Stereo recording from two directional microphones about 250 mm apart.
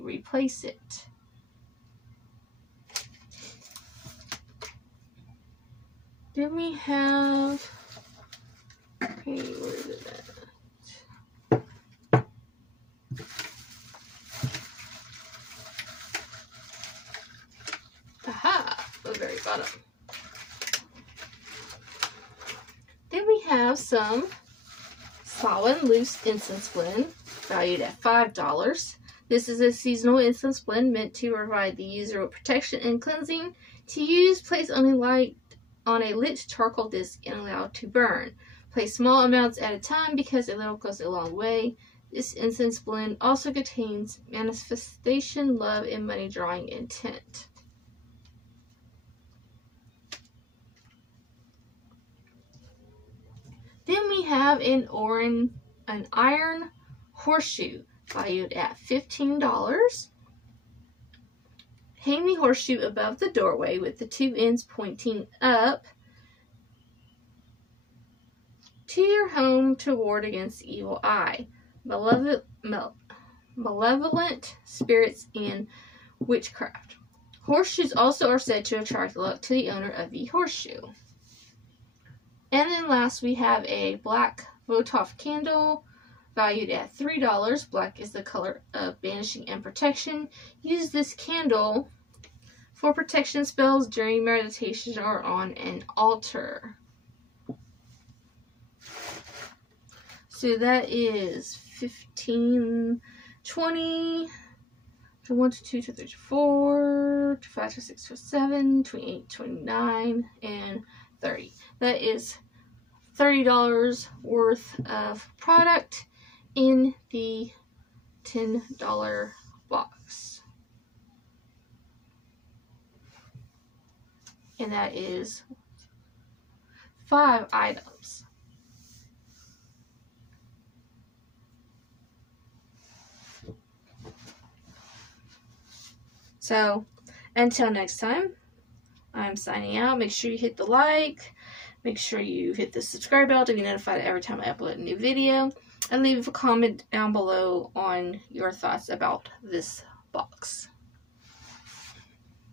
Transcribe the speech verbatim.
replace it. Then we have, okay, where is it at? Aha, the very bottom. Then we have some Samhain Loose Incense Blend, valued at five dollars. This is a seasonal incense blend meant to provide the user with protection and cleansing. To use, place on a light on a lit charcoal disc and allow it to burn. Place small amounts at a time because a little goes a long way. This incense blend also contains manifestation, love, and money drawing intent. Then we have an orange, an iron horseshoe, valued at fifteen dollars. Hang the horseshoe above the doorway with the two ends pointing up to your home to ward against the evil eye, malevolent, malevolent spirits, and witchcraft. Horseshoes also are said to attract luck to the owner of the horseshoe. And then last we have a black Votive candle, valued at three dollars. Black is the color of banishing and protection. Use this candle for protection spells during meditation or on an altar. So that is fifteen, twenty, one, two, two, three, four, five, six, seven, twenty-eight, twenty-nine, and thirty. That is thirty dollars worth of product in the ten dollar box. And that is five items. So, until next time, I'm signing out. Make sure you hit the like. Make sure you hit the subscribe bell to be notified every time I upload a new video. And leave a comment down below on your thoughts about this box.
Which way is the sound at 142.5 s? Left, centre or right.
Right.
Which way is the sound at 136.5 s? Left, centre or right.
Right.